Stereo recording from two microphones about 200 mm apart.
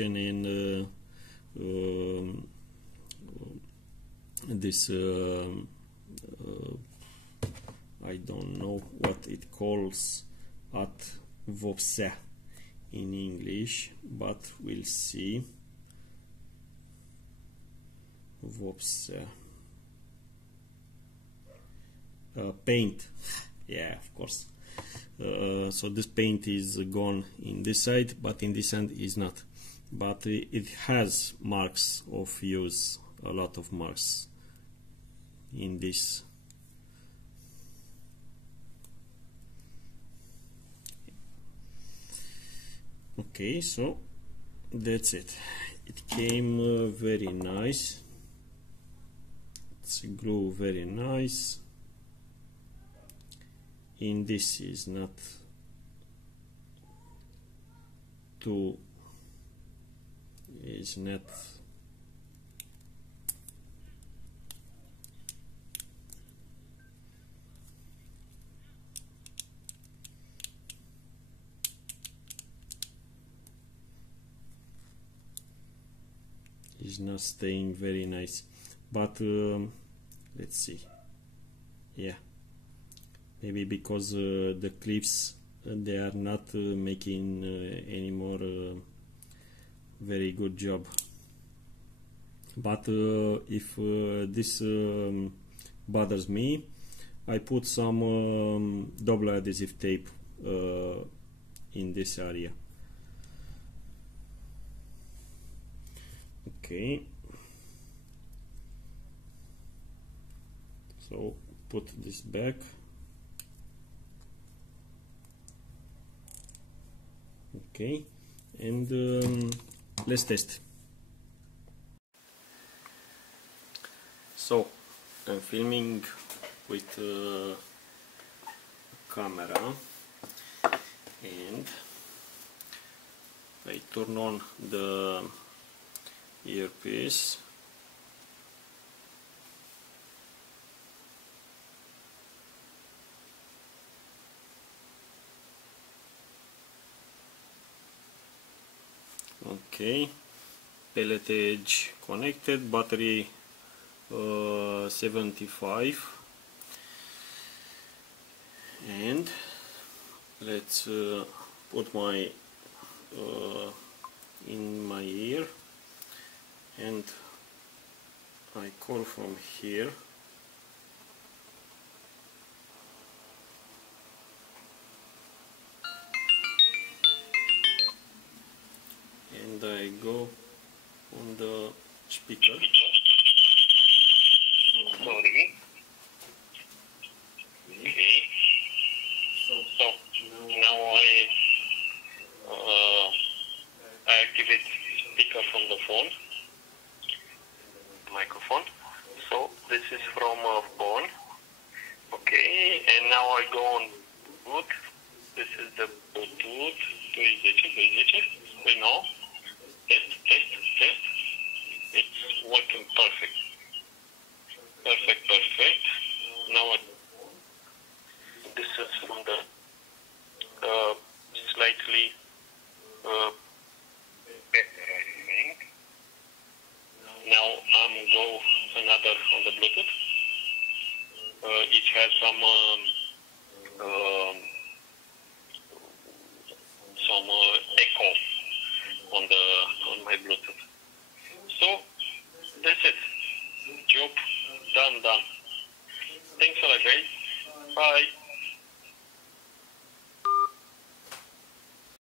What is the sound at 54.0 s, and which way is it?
Speech, 50° left (ahead or behind).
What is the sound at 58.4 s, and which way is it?
Speech, 55° left (ahead or behind).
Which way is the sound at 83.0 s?
50° left (ahead or behind).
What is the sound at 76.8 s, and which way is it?
Speech, 50° left (ahead or behind).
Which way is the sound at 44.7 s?
45° left (ahead or behind).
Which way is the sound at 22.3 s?
45° left (ahead or behind).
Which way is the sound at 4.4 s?
50° left (ahead or behind).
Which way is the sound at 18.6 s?
45° left (ahead or behind).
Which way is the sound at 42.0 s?
45° left (ahead or behind).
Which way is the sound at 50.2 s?
55° left (ahead or behind).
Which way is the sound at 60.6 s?
50° left (ahead or behind).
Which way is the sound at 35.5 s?
50° left (ahead or behind).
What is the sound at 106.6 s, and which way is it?
Speech, 45° left (ahead or behind).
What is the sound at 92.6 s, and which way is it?
Speech, 50° left (ahead or behind).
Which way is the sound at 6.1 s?
50° left (ahead or behind).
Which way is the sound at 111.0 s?
45° left (ahead or behind).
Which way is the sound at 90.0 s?
50° left (ahead or behind).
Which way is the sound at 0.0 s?
45° left (ahead or behind).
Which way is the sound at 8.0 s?
45° left (ahead or behind).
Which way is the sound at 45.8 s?
45° left (ahead or behind).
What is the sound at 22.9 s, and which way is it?
Speech, 45° left (ahead or behind).